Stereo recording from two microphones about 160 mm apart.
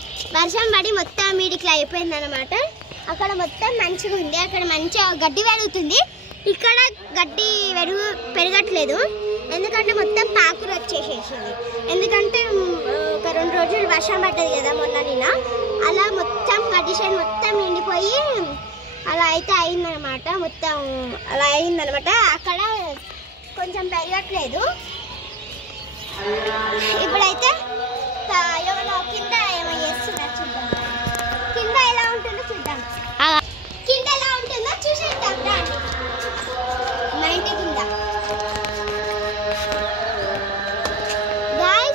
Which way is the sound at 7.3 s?
25° left (ahead or behind).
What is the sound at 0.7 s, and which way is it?
A child's voice, 10° left (ahead or behind).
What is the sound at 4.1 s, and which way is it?
A woman's voice, 40° left (ahead or behind).